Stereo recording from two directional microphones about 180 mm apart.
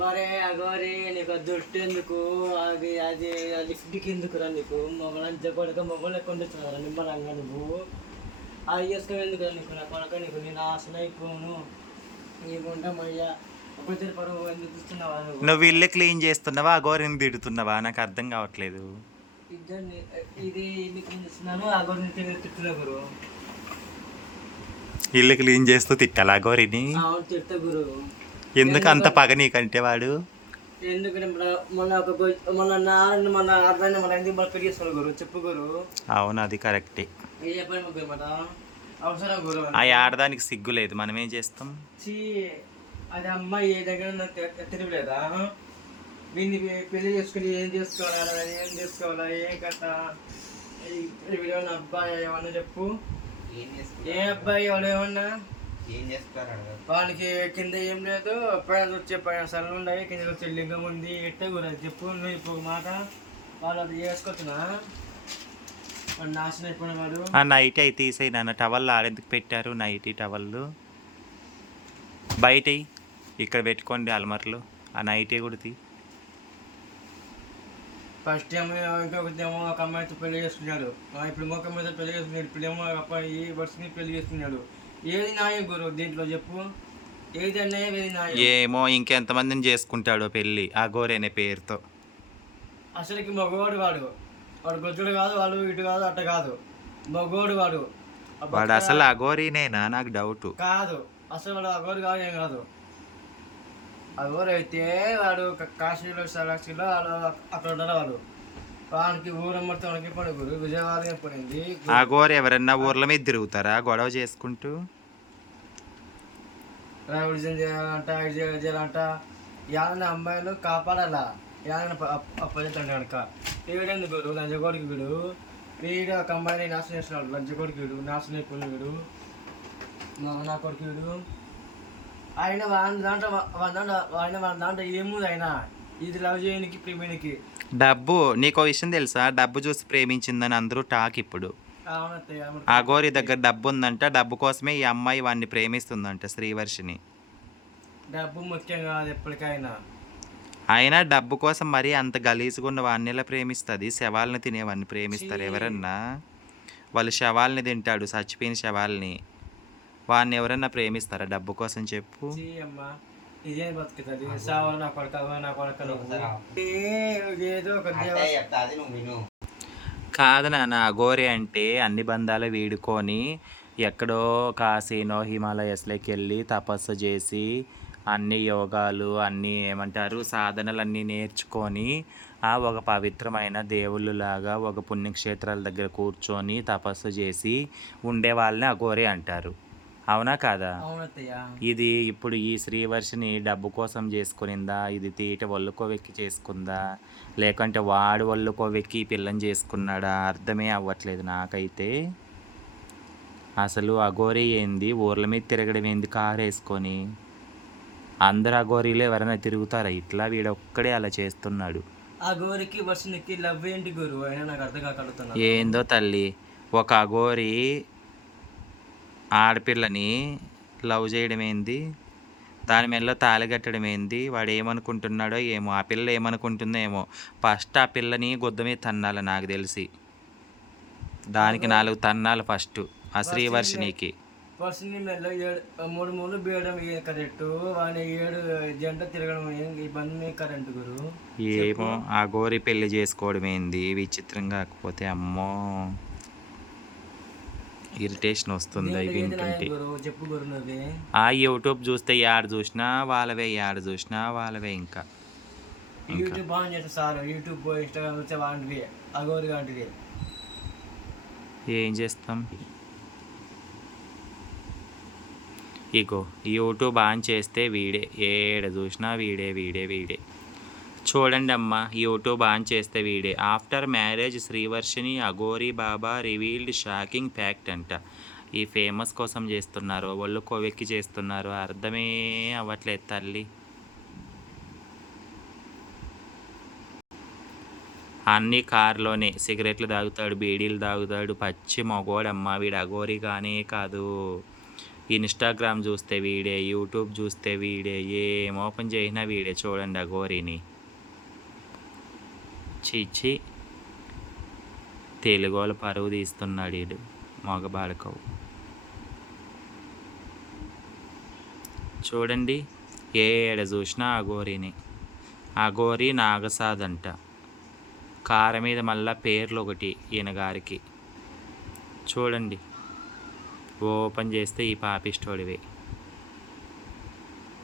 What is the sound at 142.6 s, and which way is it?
Speech, centre (ahead or behind).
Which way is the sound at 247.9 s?
Centre (ahead or behind).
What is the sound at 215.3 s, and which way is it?
Speech, 5° right (ahead or behind).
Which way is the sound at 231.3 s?
5° right (ahead or behind).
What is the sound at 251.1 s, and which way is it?
Speech, 10° right (ahead or behind).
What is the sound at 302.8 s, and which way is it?
Speech, 10° right (ahead or behind).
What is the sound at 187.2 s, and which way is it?
Speech, 20° right (ahead or behind).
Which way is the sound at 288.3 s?
5° right (ahead or behind).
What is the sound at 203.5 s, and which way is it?
Speech, 25° right (ahead or behind).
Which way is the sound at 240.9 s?
5° right (ahead or behind).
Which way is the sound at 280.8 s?
5° right (ahead or behind).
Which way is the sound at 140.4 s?
Centre (ahead or behind).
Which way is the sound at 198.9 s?
5° right (ahead or behind).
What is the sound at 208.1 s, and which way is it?
Speech, 25° right (ahead or behind).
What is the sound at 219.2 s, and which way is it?
Speech, 5° right (ahead or behind).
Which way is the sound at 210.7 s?
15° right (ahead or behind).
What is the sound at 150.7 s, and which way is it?
Speech, centre (ahead or behind).